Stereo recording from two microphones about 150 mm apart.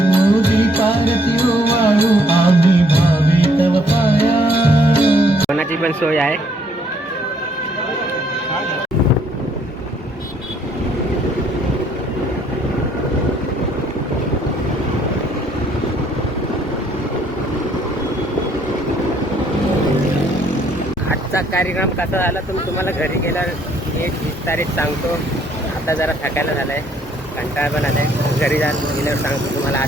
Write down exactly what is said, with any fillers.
कोणाची पण सोय आहे. आजचा कार्यक्रम कसा झाला तर तुम्हाला घरी गेला एक वीस तारीख सांगतो. आता जरा थकायला झालाय, कंटाळा पण आलाय. घरी जा गेल्यावर सांगतो तुम्हाला.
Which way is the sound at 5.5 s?
10° left (ahead or behind).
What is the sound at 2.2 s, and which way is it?
Music, 40° left (ahead or behind).